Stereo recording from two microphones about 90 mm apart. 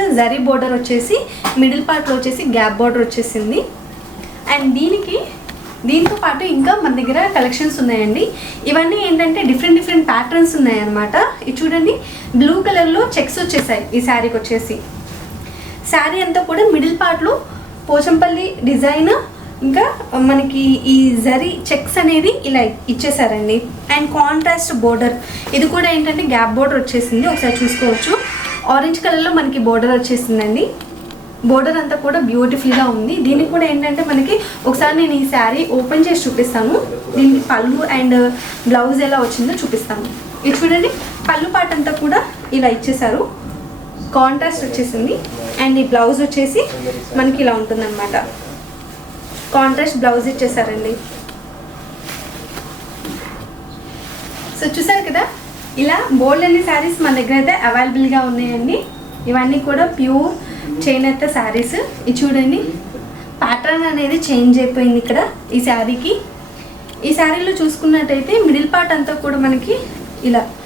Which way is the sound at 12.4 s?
15° left (ahead or behind).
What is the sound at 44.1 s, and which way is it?
A woman's voice, 10° left (ahead or behind).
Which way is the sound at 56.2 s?
15° left (ahead or behind).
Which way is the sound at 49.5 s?
15° left (ahead or behind).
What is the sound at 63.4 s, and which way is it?
A woman's voice, 15° left (ahead or behind).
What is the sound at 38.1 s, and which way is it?
A woman's voice, 30° left (ahead or behind).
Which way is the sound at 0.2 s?
20° left (ahead or behind).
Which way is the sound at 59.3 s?
20° left (ahead or behind).